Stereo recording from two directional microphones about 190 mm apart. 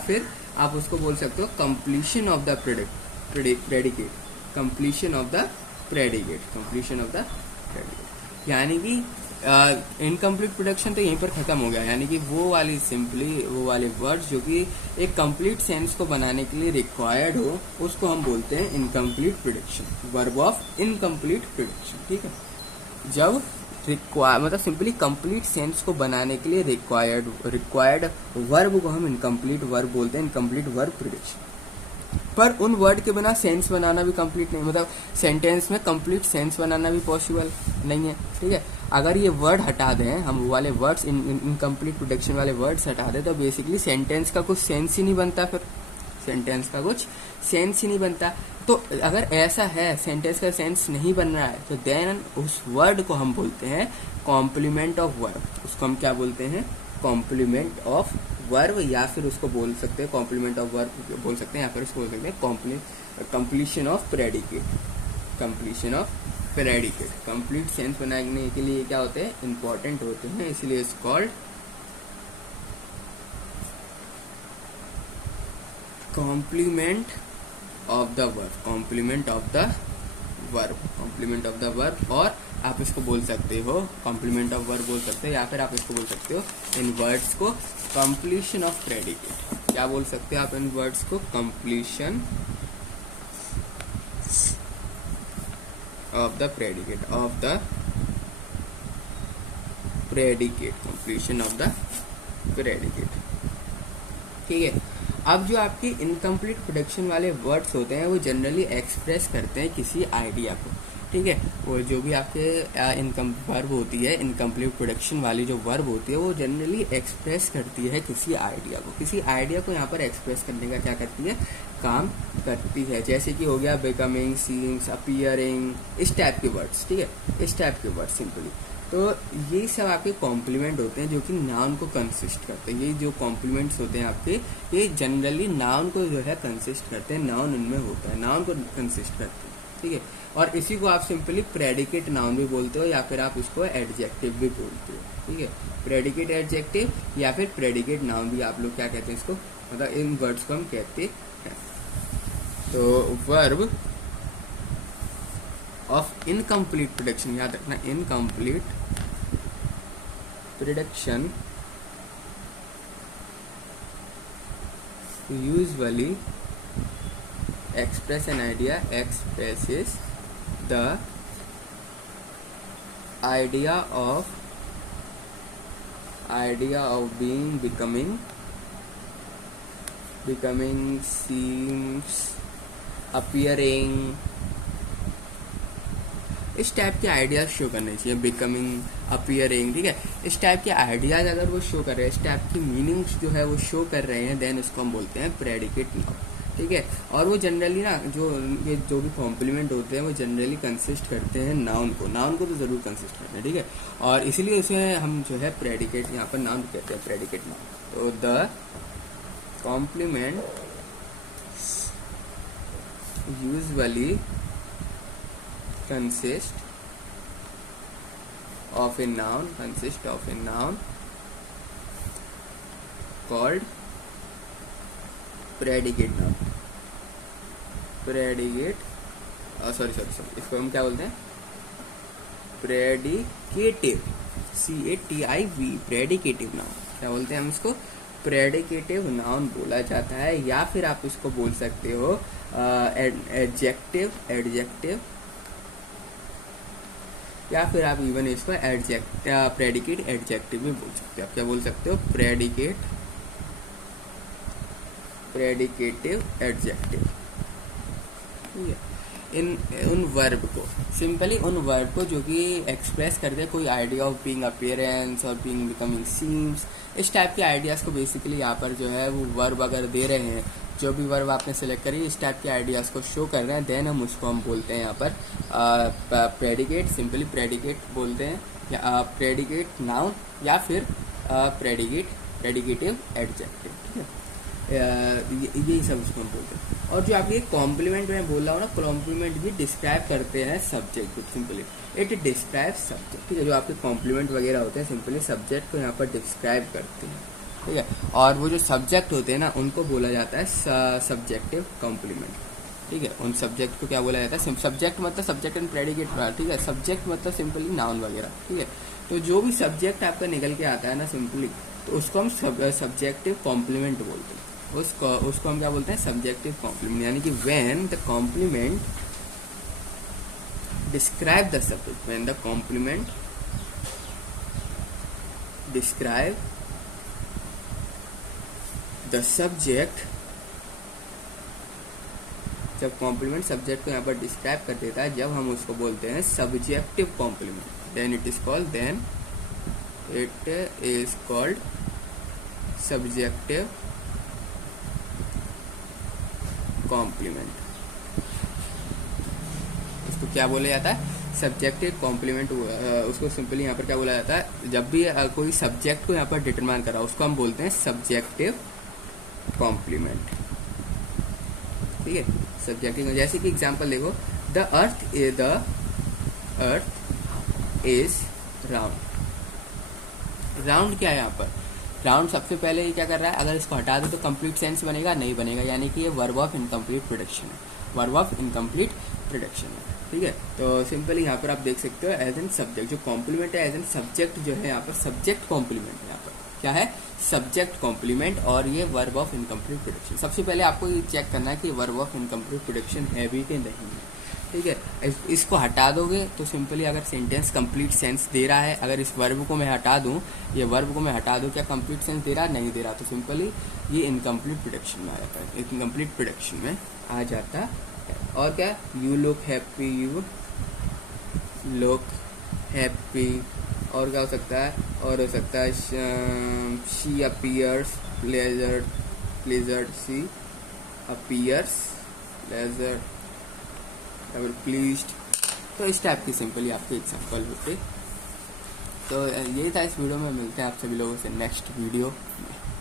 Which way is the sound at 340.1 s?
45° left (ahead or behind).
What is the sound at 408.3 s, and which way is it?
Speech, 50° left (ahead or behind).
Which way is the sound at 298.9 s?
35° left (ahead or behind).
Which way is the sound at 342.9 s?
45° left (ahead or behind).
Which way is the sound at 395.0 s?
45° left (ahead or behind).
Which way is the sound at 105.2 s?
60° left (ahead or behind).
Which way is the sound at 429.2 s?
25° left (ahead or behind).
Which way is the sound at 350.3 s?
40° left (ahead or behind).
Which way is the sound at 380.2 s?
40° left (ahead or behind).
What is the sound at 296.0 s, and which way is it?
Speech, 60° left (ahead or behind).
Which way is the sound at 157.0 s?
60° left (ahead or behind).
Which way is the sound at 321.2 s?
45° left (ahead or behind).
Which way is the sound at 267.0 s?
30° left (ahead or behind).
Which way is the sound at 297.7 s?
25° left (ahead or behind).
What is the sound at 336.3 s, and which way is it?
Speech, 40° left (ahead or behind).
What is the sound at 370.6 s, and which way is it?
Speech, 40° left (ahead or behind).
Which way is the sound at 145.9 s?
45° left (ahead or behind).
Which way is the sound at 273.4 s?
25° left (ahead or behind).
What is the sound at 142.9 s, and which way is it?
Speech, 45° left (ahead or behind).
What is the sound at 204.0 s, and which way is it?
Speech, 35° left (ahead or behind).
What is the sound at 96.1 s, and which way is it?
Speech, 60° left (ahead or behind).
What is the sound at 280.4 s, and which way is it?
Speech, 30° left (ahead or behind).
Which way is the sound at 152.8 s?
60° left (ahead or behind).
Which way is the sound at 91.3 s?
70° left (ahead or behind).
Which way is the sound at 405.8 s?
40° left (ahead or behind).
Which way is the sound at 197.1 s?
45° left (ahead or behind).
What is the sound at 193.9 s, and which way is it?
Speech, 45° left (ahead or behind).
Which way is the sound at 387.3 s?
30° left (ahead or behind).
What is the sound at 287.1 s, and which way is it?
Speech, 45° left (ahead or behind).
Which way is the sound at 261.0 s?
30° left (ahead or behind).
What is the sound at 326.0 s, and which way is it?
Speech, 50° left (ahead or behind).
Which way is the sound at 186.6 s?
60° left (ahead or behind).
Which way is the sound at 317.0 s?
50° left (ahead or behind).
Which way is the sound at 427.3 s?
30° left (ahead or behind).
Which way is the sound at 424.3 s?
50° left (ahead or behind).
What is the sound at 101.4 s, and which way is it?
Speech, 55° left (ahead or behind).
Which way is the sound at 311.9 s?
40° left (ahead or behind).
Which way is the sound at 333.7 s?
50° left (ahead or behind).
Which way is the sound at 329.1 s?
45° left (ahead or behind).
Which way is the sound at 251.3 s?
50° left (ahead or behind).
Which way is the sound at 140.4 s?
45° left (ahead or behind).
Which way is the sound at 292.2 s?
45° left (ahead or behind).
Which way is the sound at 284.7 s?
45° left (ahead or behind).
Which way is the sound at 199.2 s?
50° left (ahead or behind).